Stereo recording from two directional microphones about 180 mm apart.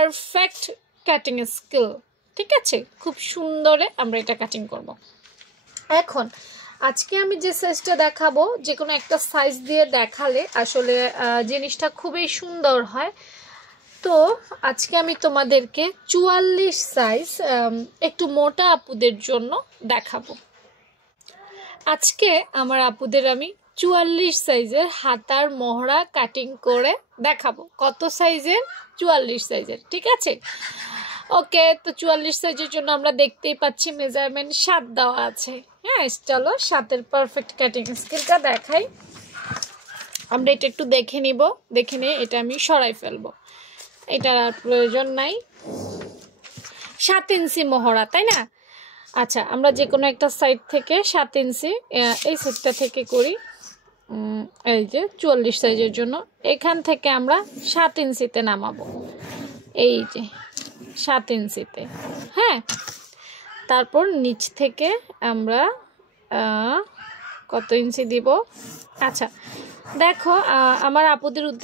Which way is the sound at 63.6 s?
35° right (ahead or behind).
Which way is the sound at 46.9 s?
40° right (ahead or behind).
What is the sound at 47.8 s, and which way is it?
A woman's voice, 40° right (ahead or behind).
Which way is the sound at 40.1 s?
35° right (ahead or behind).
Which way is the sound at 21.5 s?
35° right (ahead or behind).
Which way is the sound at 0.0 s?
30° right (ahead or behind).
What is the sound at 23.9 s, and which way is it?
A woman's voice, 35° right (ahead or behind).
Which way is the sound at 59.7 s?
35° right (ahead or behind).